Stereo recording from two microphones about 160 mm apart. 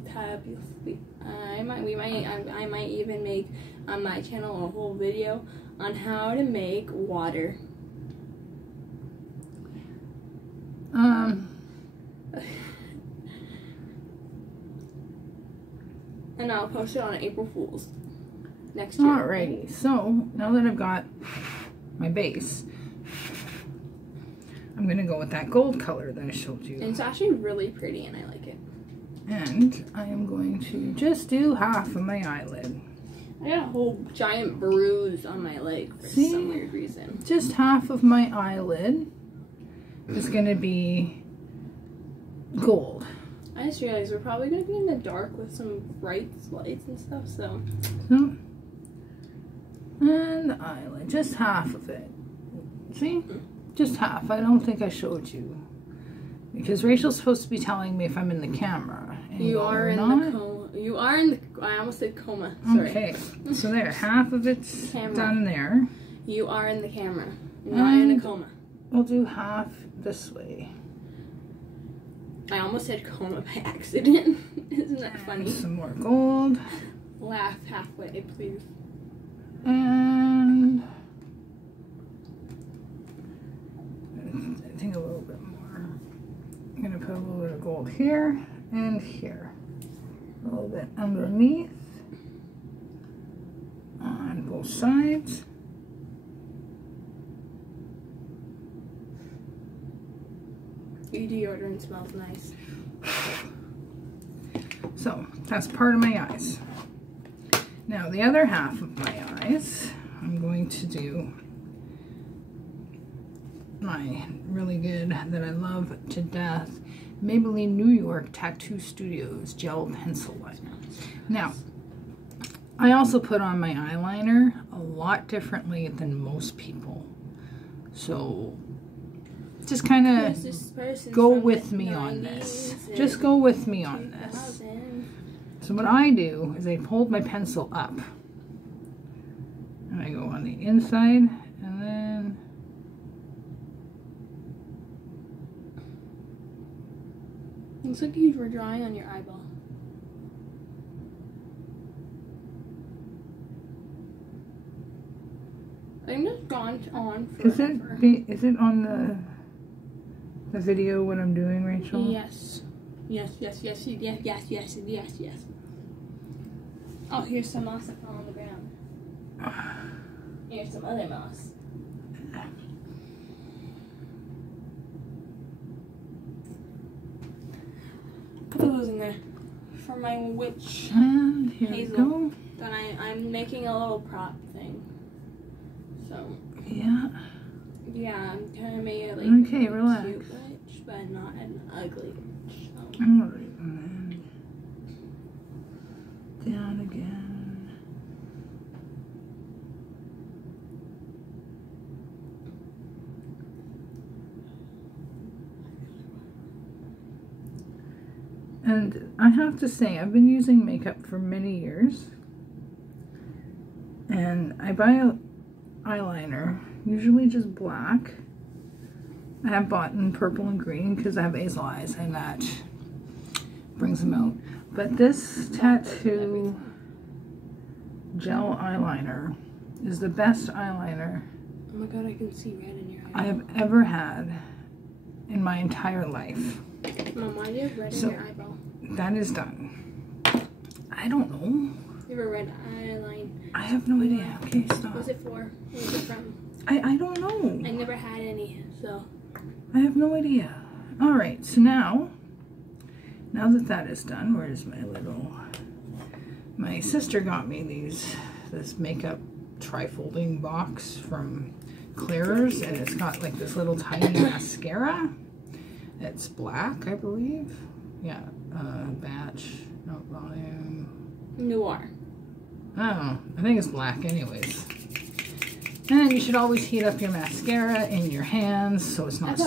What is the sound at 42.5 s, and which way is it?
A woman's voice, 10° left (ahead or behind).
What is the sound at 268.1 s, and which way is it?
Speech, 5° left (ahead or behind).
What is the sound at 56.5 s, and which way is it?
Speech, 10° left (ahead or behind).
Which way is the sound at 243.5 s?
Centre (ahead or behind).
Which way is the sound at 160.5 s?
5° left (ahead or behind).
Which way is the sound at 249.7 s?
10° left (ahead or behind).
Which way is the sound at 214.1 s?
10° left (ahead or behind).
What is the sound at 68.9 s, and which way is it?
A woman's voice, centre (ahead or behind).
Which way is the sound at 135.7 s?
10° left (ahead or behind).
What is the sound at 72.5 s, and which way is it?
A woman's voice, 20° right (ahead or behind).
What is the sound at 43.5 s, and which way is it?
Speech, 25° right (ahead or behind).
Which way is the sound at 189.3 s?
5° left (ahead or behind).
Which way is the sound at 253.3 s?
10° left (ahead or behind).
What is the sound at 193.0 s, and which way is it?
Speech, 5° left (ahead or behind).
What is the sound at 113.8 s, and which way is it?
A woman's voice, 5° left (ahead or behind).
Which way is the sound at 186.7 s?
5° left (ahead or behind).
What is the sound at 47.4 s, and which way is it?
A woman's voice, 25° right (ahead or behind).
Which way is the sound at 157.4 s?
10° left (ahead or behind).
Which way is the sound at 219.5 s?
10° left (ahead or behind).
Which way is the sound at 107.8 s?
10° left (ahead or behind).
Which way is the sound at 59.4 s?
20° right (ahead or behind).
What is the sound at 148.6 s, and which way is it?
A woman's voice, 25° right (ahead or behind).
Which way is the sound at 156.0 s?
25° right (ahead or behind).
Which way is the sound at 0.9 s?
30° right (ahead or behind).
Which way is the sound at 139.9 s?
5° left (ahead or behind).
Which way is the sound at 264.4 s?
10° left (ahead or behind).